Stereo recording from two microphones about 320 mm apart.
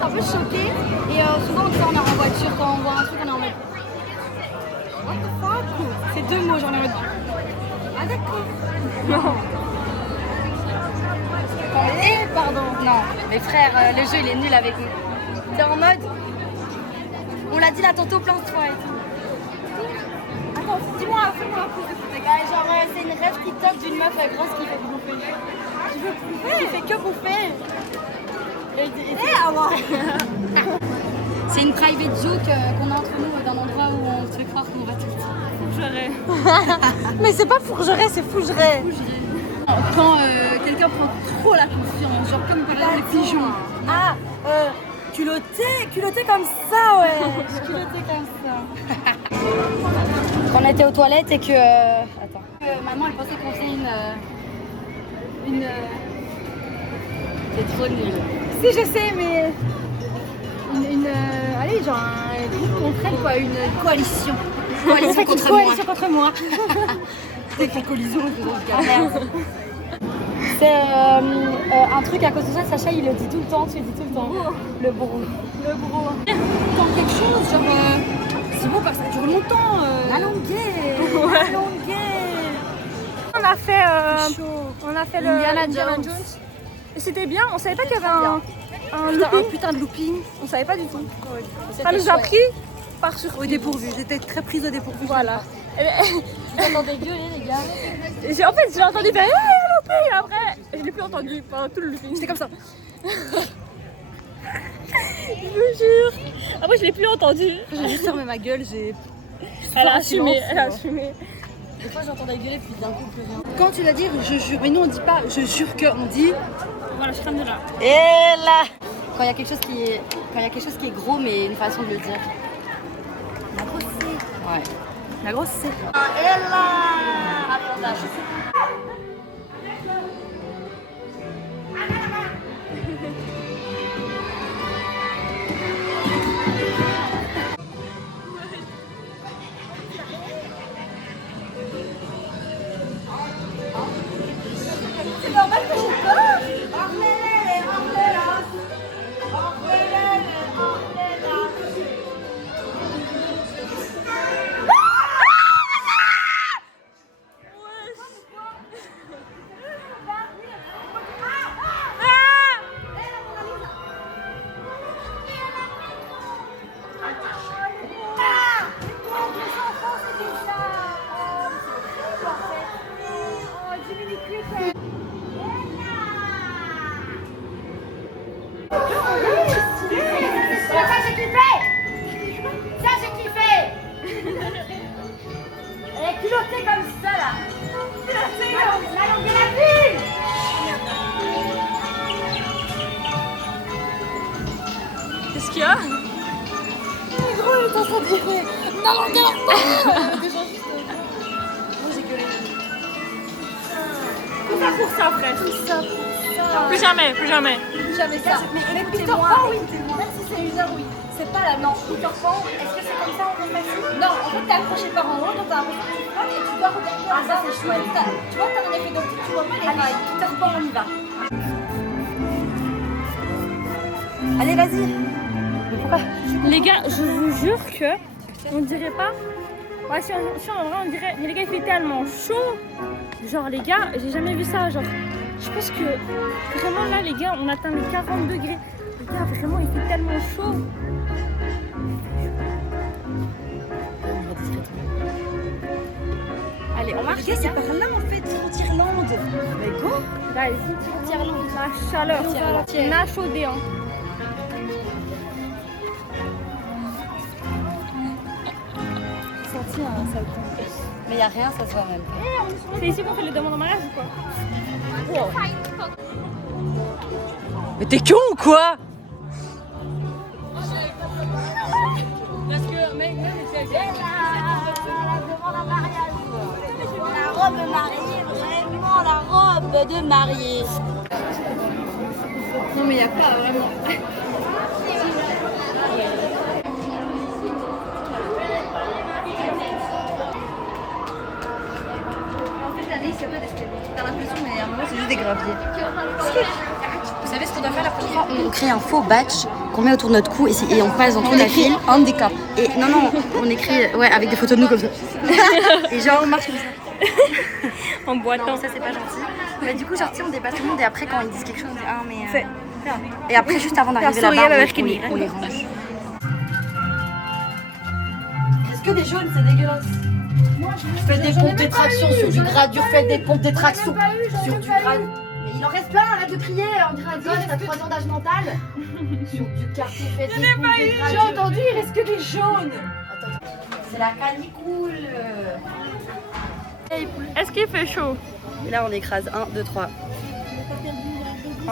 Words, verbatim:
Un peu choqué et euh, souvent on est en voiture quand on voit un truc on est en mode what the fuck? C'est deux mots genre en mode ah d'accord. Non. Et pardon. Non, mais frère, euh, le jeu il est nul avec nous. T'es en mode on l'a dit là tantôt plein de fois et tout. Attends, dis-moi, fais-moi un coup. Genre euh, c'est une rêve TikTok d'une meuf grosse qui fait bouffer. Tu veux bouffer? Qui fait que bouffer. Et, et, et c'est une private joke euh, qu'on a entre nous d'un endroit où on se fait croire qu'on va tout le temps. Fourgeret. Mais c'est pas fourgeret, c'est fougeret. Quand euh, quelqu'un prend trop la confiance, genre comme par exemple les pigeons. Ah, euh, culotté, culotté comme ça, ouais. Culotté comme ça. Quand on était aux toilettes et que... Euh, attends. Euh, maman, elle pensait qu'on faisait une... Euh, une... Euh, c'est trop nul. Si, je sais, mais... Une... une euh, allez, genre un... On traîne quoi, une coalition. Coalition contre moi. Coalition contre moi. C'est la collision, c'est dans ce cas. C'est euh, euh, un truc à cause de ça, Sacha il le dit tout le temps, tu le dis tout le temps. Le bro. Le bro. Quand quelque chose, genre... Euh, c'est bon parce que ça dure longtemps. Euh... La longueur. Ouais. La longueur. On a fait... Euh, on a fait le Indiana Jones. Jones. Et c'était bien, on savait pas qu'il y avait un, un, looping. un putain de looping. On savait pas du tout. Ouais. Ça nous a pris par surprise. Au dépourvu, j'étais très prise au dépourvu. Voilà. J'entendais gueuler les gars. Et en fait j'ai entendu faire hey, looping. Après je l'ai plus entendu pendant tout le looping. C'était comme ça. Je vous jure. Après je l'ai plus entendu. J'ai juste fermé ma gueule, j'ai... Elle a assumé, elle a assumé. Des fois j'entendais gueuler puis d'un coup plus rien. Quand tu vas dire je jure, mais nous on dit pas je jure que, on dit... Voilà, je ferme de là. Et là. Quand il y a quelque chose qui est... Quand il y a quelque chose qui est gros mais une façon de le dire. La grosse C. Ouais. La grosse C. Et là. Allez on lâche. C'est normal que j'ai peur. Elle est culottée comme ça, là. Culottée comme ça. La langue de la ville. Qu'est-ce qu'il y a? Le gros, il est en train de dire la langue de la ville. Déjà juste... Moi, j'ai gueulé. Tout ça pour ça, frère. Tout ça pour ça. Non, plus jamais, plus jamais. Plus jamais ça. Mais, mais Peter Pan, oui. Même si c'est une heure, oui. C'est pas la non. Peter Pan, est-ce que c'est comme ça en fait? Non, en fait t'es accroché par en haut, donc t'as l'impression que tu flottes et tu dois regarder en bas. Ah, c'est chouette. Tu vois, t'as un effet d'optique, tu vois pas les mailles. Peter Pan, on y va. Allez, vas-y. Mais pourquoi? Les gars, je vous jure que on dirait pas. Ouais, si, on, si en vrai on dirait. Mais les gars, il fait tellement chaud. Genre, les gars, j'ai jamais vu ça. Genre, je pense que vraiment là, les gars, on atteint les quarante degrés. Les gars, vraiment, il fait tellement chaud. Allez, on marche. Les gars, c'est par là en fait, Frontièrland. Mais go. Là, ici, Frontièrland. La chaleur, c'est la chaudée. Hein. Senti un salton. Mais il n'y a rien, ça se voit même pas. C'est ici qu'on fait les demandes en mariage ou quoi? Wow. Mais t'es con ou quoi? Parce que mec, même c'est la demande en mariage. La robe mariée, vraiment la robe de mariée. Non mais il n'y a pas vraiment. Il n'y a pas d'escalier. T'as l'impression, mais à un moment, c'est juste des graviers. Vous savez ce qu'on doit faire la prochaine fois? On crée un faux badge qu'on met autour de notre cou et, et on passe dans toute la file. Handicap. Et non, non, on écrit ouais, avec des photos de nous comme ça. Et genre, on marche comme ça. En boitant. Non, ça, c'est pas gentil. Mais du coup, genre, on débat tout le monde et après, quand ils disent quelque chose, on dit ah, mais. Euh... Et après, juste avant d'arriver là-bas, on, on, les, on les range. Est-ce que des jaunes, c'est dégueulasse? Faites des pompes de traction sur du gradure, faites des pompes de traction sur du gradure. Mais il en reste plein, arrête de crier, on dirait un gosse, t'as trois ans d'âge mental. Sur du quartier, faites des pompes de traction. J'ai entendu, il reste que des jaunes. C'est la canicule. Est-ce qu'il fait chaud? Et là on écrase, un, deux, trois.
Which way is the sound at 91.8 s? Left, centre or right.
Centre.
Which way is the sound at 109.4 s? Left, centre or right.
Right.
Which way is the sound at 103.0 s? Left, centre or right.
Centre.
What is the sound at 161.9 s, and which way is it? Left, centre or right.
Crowd, centre.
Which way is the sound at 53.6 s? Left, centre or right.
Centre.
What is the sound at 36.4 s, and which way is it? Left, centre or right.
Speech, centre.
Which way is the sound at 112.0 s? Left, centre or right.
Centre.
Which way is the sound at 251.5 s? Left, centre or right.
Centre.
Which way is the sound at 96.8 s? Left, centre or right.
Centre.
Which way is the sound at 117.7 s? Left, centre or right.
Centre.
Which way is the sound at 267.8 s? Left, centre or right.
Centre.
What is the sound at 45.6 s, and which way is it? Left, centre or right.
A woman's voice, centre.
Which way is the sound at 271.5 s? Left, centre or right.
Centre.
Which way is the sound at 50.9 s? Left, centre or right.
Left.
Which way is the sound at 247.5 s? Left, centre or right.
Right.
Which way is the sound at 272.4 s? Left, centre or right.
Centre.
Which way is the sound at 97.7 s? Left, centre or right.
Centre.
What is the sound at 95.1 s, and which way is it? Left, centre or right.
Speech, centre.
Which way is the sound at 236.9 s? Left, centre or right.
Centre.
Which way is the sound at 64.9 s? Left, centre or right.
Centre.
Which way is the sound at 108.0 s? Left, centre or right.
Centre.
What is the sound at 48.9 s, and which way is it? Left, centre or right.
Speech, left.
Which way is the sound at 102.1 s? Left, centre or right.
Centre.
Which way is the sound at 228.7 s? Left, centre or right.
Centre.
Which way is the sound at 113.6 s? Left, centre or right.
Left.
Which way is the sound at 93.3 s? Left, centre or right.
Centre.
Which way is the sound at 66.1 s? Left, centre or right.
Right.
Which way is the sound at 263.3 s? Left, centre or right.
Right.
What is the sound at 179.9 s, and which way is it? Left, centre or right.
Music, centre.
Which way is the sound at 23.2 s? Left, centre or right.
Left.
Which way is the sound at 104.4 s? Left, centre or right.
Centre.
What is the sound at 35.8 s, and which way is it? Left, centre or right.
Speech, centre.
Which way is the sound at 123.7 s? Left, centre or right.
Left.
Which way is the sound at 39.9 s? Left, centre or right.
Right.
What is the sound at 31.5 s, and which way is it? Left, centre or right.
A woman's voice, right.